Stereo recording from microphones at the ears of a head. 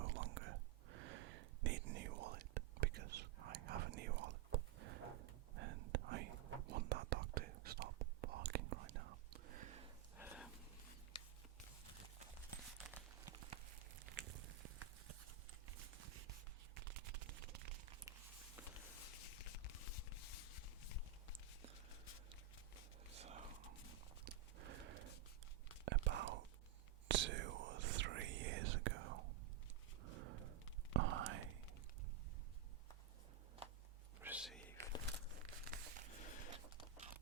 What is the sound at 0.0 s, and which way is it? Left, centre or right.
Whispering, right.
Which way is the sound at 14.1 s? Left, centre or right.
Right.